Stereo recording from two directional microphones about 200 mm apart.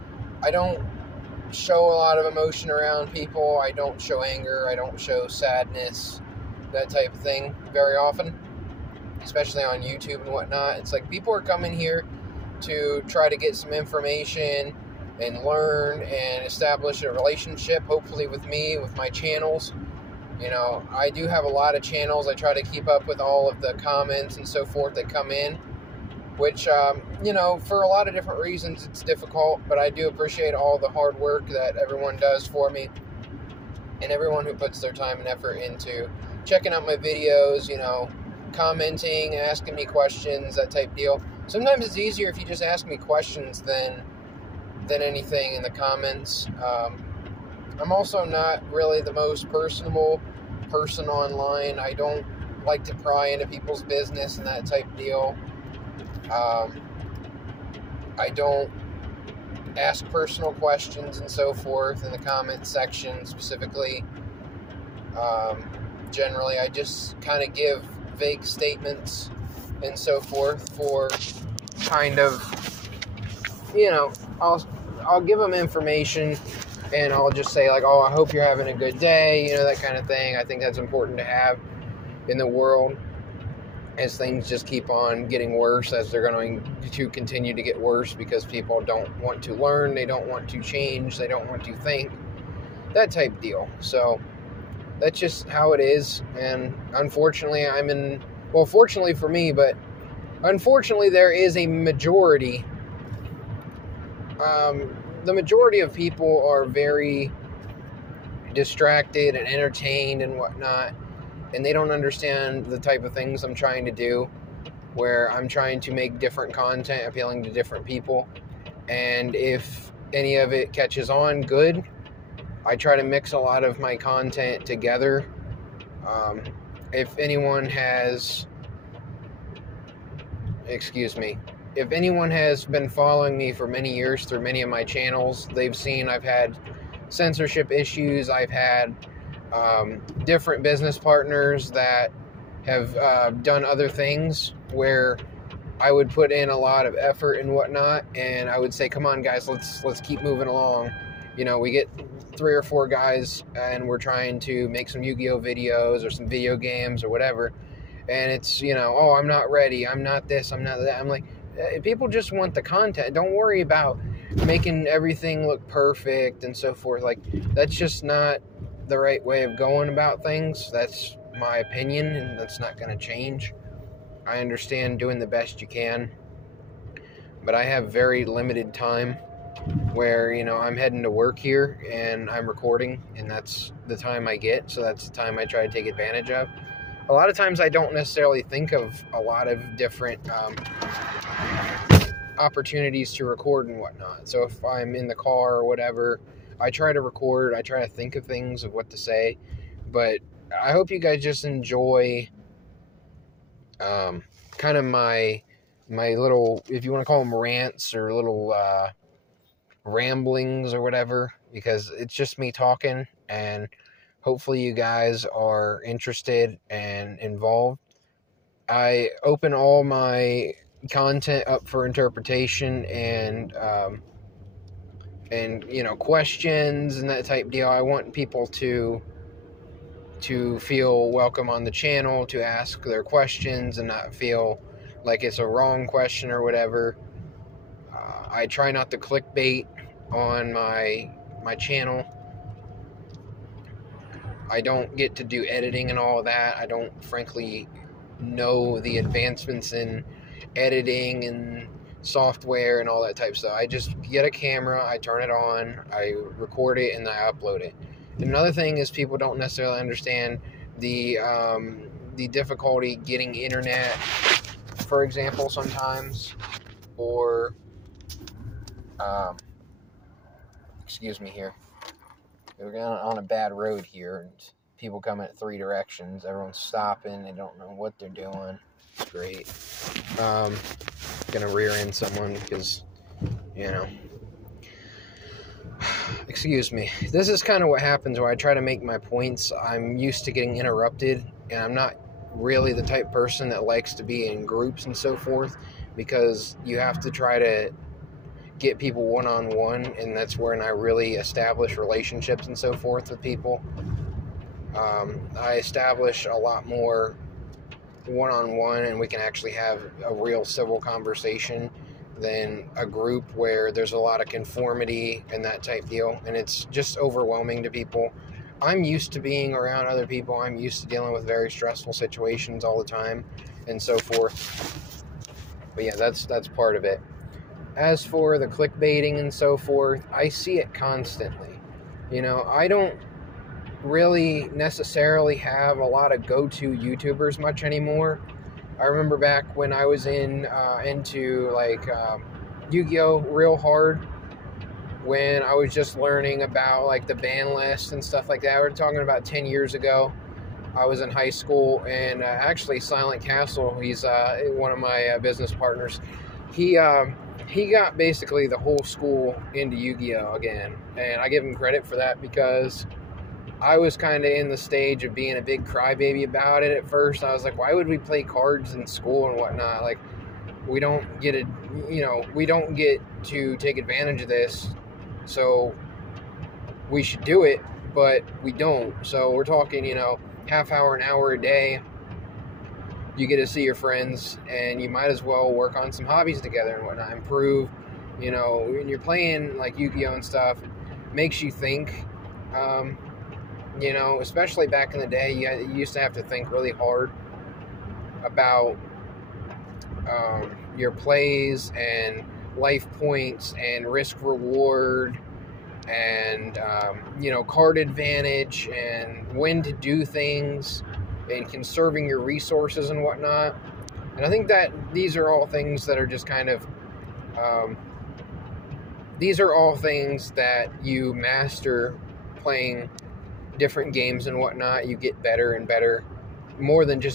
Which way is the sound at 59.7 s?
25° right (ahead or behind).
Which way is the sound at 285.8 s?
55° left (ahead or behind).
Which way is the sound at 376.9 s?
50° left (ahead or behind).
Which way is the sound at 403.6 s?
50° left (ahead or behind).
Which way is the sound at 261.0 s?
50° left (ahead or behind).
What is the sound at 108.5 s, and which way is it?
Speech, 50° left (ahead or behind).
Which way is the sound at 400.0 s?
50° left (ahead or behind).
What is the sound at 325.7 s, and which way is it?
Speech, 40° left (ahead or behind).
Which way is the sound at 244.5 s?
50° left (ahead or behind).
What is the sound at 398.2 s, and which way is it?
Speech, 50° left (ahead or behind).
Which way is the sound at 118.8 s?
55° left (ahead or behind).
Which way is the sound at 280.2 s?
75° left (ahead or behind).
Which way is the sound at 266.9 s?
5° right (ahead or behind).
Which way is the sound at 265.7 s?
25° left (ahead or behind).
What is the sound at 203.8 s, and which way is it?
Speech, 50° left (ahead or behind).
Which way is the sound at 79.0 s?
35° left (ahead or behind).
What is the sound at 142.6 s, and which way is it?
Speech, 50° left (ahead or behind).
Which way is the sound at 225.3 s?
50° left (ahead or behind).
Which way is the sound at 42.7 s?
25° right (ahead or behind).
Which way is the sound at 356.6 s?
50° left (ahead or behind).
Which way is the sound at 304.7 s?
55° left (ahead or behind).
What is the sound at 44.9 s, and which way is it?
Speech, 25° right (ahead or behind).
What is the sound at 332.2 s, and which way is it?
Speech, 50° left (ahead or behind).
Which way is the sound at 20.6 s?
25° right (ahead or behind).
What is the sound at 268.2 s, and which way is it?
Vehicle, 15° right (ahead or behind).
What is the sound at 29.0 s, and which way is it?
Speech, 25° right (ahead or behind).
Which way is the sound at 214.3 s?
55° left (ahead or behind).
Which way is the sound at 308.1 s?
55° left (ahead or behind).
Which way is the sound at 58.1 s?
20° right (ahead or behind).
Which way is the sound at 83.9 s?
50° left (ahead or behind).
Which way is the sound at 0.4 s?
25° right (ahead or behind).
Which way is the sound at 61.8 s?
25° right (ahead or behind).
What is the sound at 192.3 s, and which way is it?
Speech, 50° left (ahead or behind).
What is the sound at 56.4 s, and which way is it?
Speech, 25° right (ahead or behind).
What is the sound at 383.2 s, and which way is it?
Speech, 50° left (ahead or behind).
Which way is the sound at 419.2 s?
50° left (ahead or behind).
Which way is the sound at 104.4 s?
50° left (ahead or behind).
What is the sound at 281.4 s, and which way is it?
Speech, 60° left (ahead or behind).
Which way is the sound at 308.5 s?
50° left (ahead or behind).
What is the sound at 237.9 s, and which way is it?
Speech, 55° left (ahead or behind).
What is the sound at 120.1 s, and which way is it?
Speech, 50° left (ahead or behind).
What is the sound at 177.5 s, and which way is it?
Speech, 50° left (ahead or behind).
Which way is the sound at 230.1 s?
50° left (ahead or behind).